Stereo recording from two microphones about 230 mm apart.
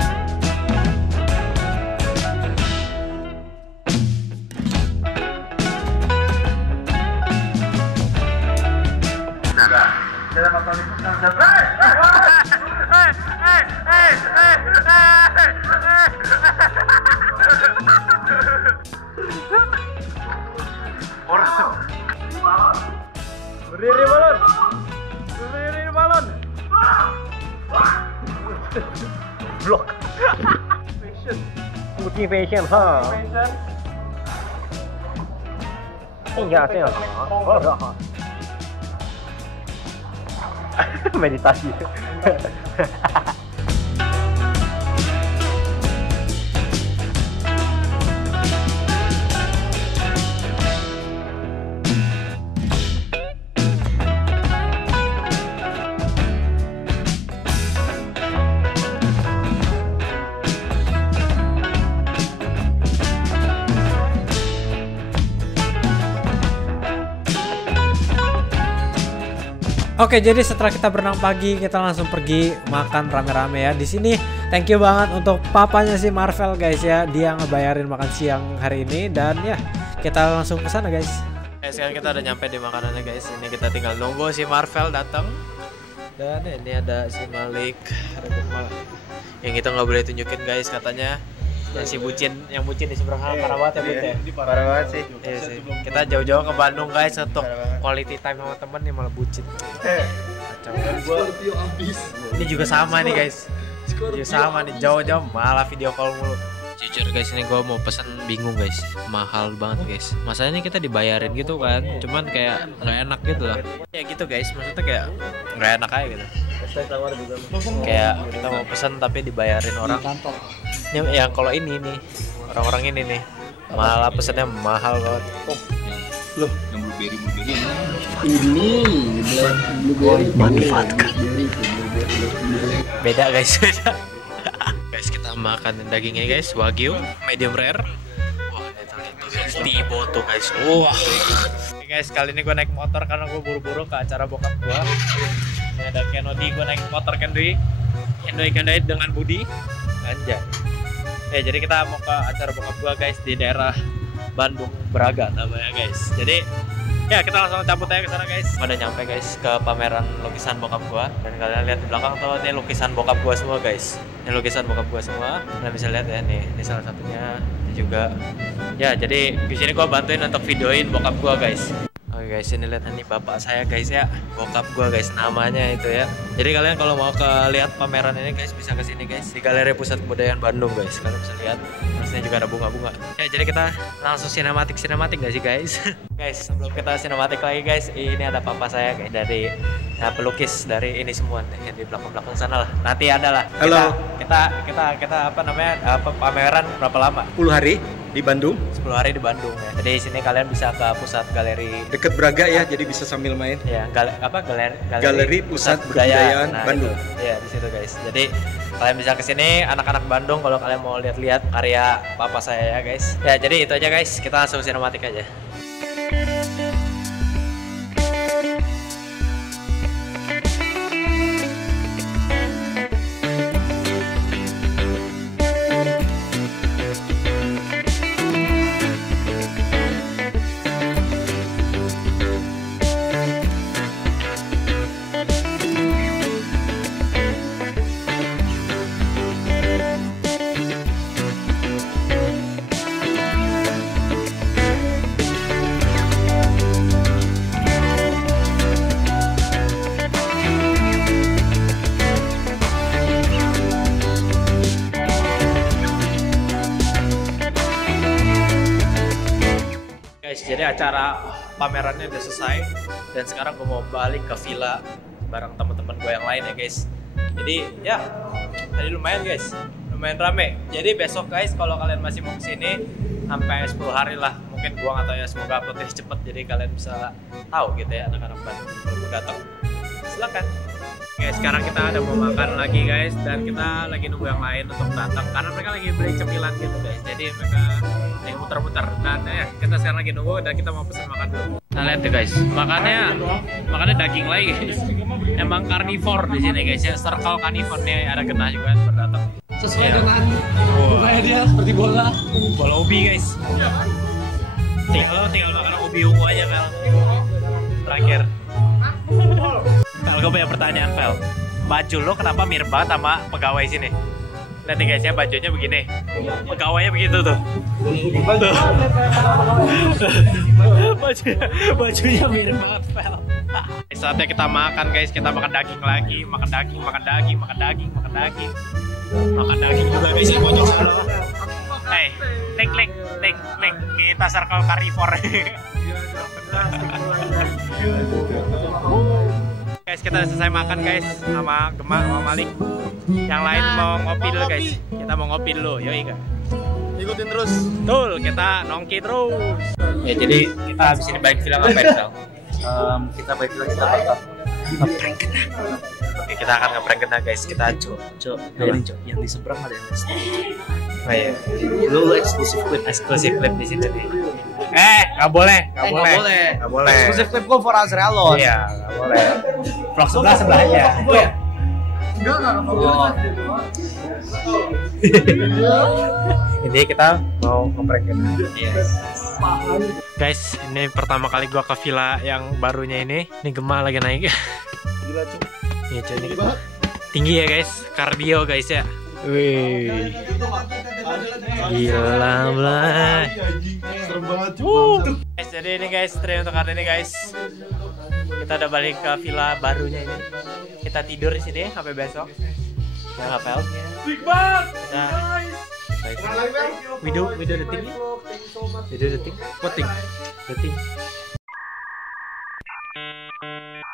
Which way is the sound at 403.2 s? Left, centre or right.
Centre.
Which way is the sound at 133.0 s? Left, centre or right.
Centre.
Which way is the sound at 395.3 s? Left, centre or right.
Centre.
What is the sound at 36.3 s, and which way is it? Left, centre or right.
Speech, centre.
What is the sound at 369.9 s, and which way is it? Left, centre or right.
A man's voice, left.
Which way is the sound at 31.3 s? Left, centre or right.
Centre.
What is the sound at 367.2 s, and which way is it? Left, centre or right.
Speech, centre.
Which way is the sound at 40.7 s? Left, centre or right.
Centre.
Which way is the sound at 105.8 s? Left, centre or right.
Centre.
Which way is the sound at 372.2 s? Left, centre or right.
Centre.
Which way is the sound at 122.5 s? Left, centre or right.
Left.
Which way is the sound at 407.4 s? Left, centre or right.
Centre.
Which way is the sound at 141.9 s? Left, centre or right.
Centre.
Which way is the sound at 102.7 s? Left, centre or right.
Left.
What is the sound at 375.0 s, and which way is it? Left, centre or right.
Speech, centre.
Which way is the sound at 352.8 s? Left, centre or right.
Centre.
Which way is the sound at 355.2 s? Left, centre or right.
Centre.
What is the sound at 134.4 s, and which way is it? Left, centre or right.
Music, centre.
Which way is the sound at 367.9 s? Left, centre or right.
Centre.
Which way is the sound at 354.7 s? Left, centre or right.
Centre.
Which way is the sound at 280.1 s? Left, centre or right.
Centre.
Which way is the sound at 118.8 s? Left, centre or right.
Left.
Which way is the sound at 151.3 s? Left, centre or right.
Centre.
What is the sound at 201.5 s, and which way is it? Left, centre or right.
A man's voice, centre.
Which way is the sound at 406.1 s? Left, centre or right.
Centre.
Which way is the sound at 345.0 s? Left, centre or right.
Centre.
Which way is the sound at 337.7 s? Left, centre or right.
Centre.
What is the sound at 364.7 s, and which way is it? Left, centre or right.
Speech, centre.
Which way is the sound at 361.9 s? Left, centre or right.
Centre.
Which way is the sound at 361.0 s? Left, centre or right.
Centre.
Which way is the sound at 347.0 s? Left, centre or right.
Centre.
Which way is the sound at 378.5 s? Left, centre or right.
Centre.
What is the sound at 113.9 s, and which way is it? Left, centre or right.
Speech, centre.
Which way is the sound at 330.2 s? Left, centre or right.
Centre.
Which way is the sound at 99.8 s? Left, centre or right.
Centre.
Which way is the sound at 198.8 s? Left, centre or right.
Centre.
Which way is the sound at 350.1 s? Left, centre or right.
Left.